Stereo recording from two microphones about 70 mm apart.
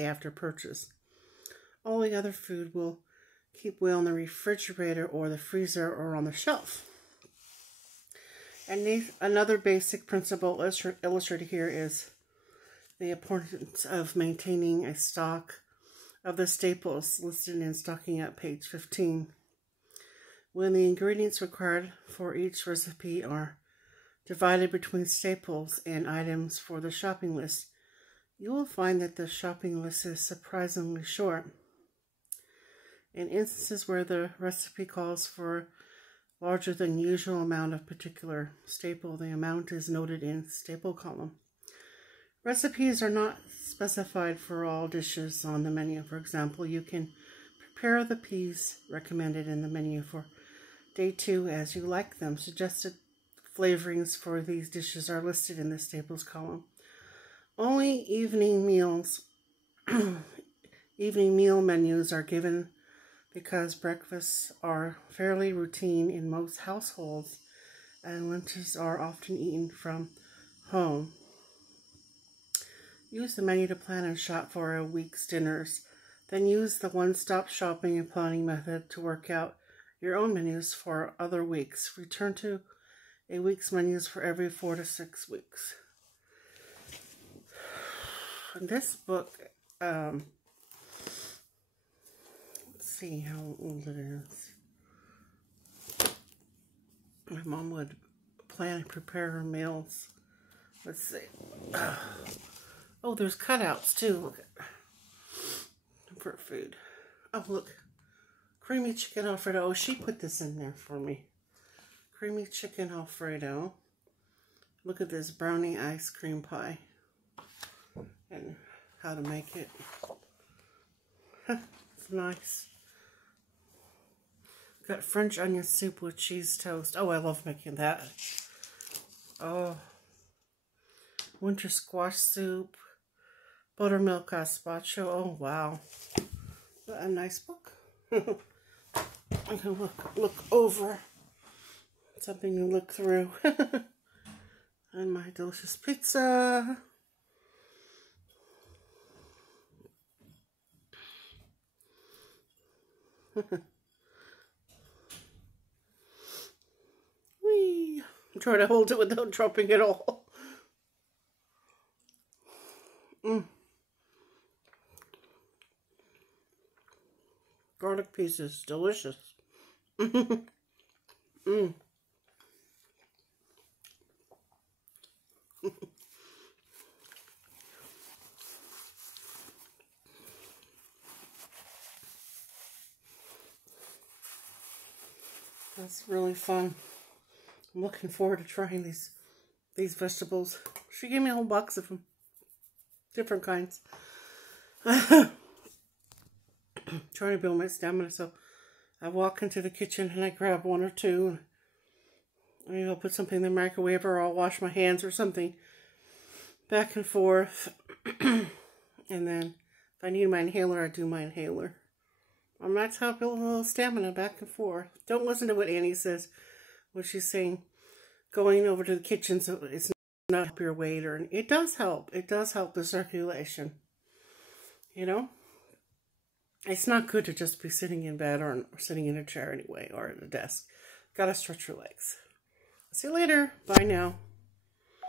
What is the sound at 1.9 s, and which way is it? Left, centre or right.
Speech, right.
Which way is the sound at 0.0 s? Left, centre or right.
Right.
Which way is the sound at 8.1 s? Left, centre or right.
Centre.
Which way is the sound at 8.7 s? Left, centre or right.
Centre.